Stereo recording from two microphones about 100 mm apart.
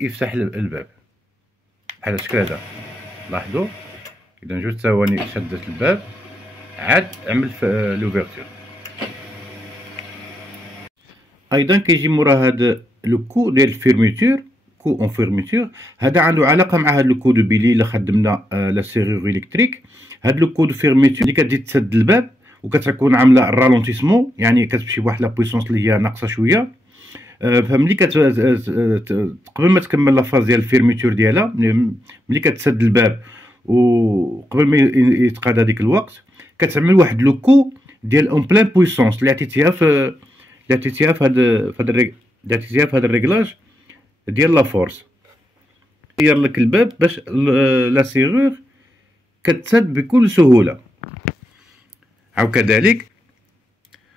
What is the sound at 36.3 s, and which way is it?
Speech, 25° right (ahead or behind).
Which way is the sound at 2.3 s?
10° right (ahead or behind).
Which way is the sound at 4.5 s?
15° right (ahead or behind).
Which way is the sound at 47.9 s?
25° right (ahead or behind).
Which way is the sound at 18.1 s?
30° right (ahead or behind).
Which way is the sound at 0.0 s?
10° right (ahead or behind).